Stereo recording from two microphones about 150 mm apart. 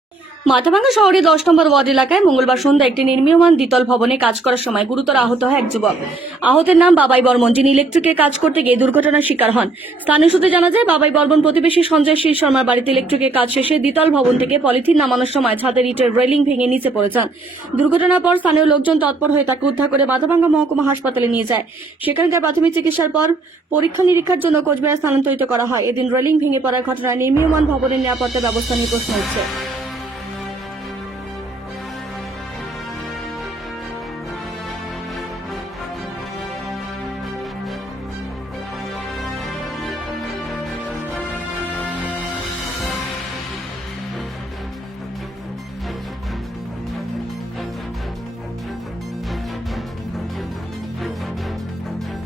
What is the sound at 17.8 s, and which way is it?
Speech, 10° right (ahead or behind).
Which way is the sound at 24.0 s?
15° right (ahead or behind).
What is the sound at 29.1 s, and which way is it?
Speech, centre (ahead or behind).